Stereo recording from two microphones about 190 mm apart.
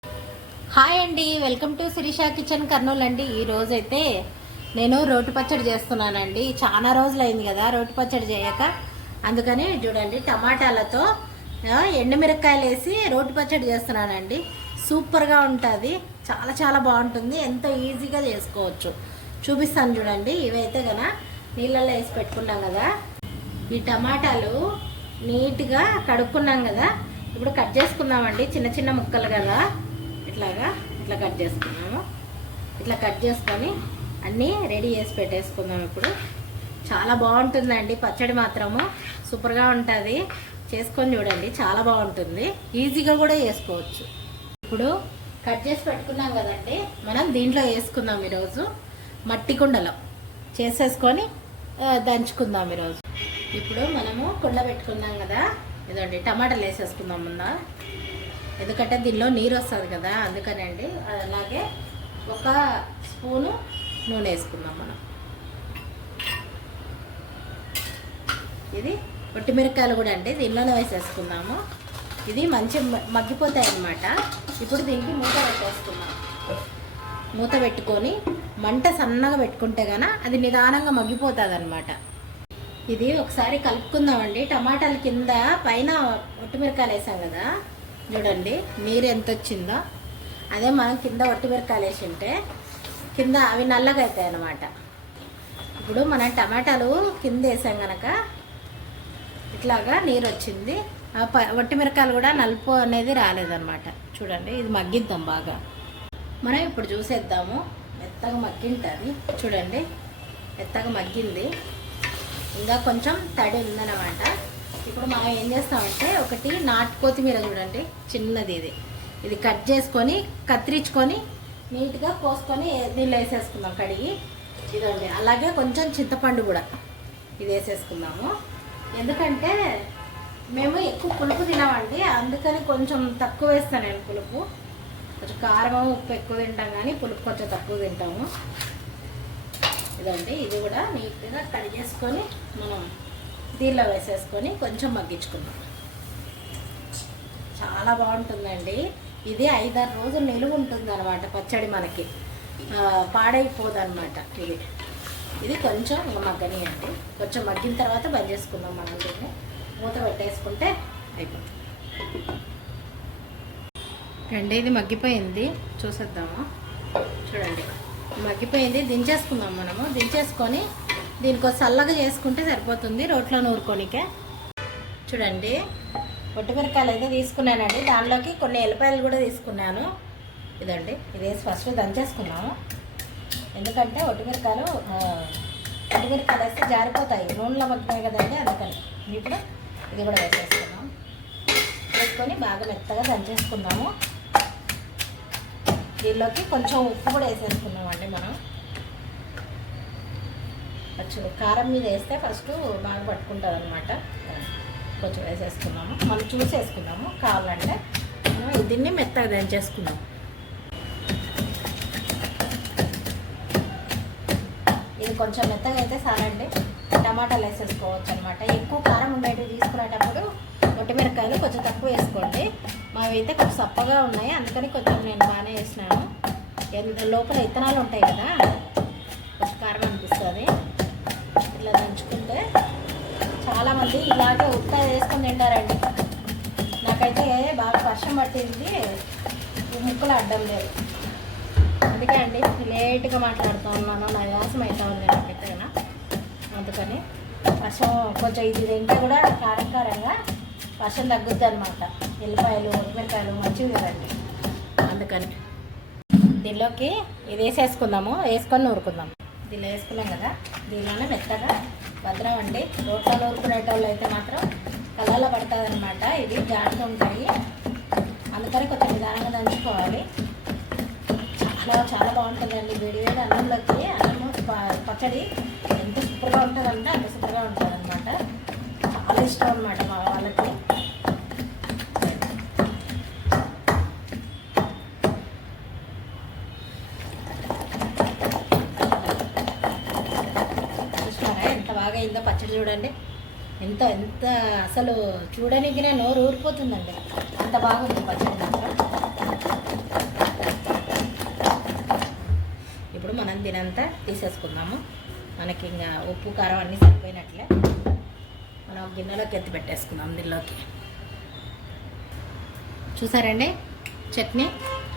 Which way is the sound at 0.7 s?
25° right (ahead or behind).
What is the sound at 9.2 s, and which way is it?
A woman's voice, 55° right (ahead or behind).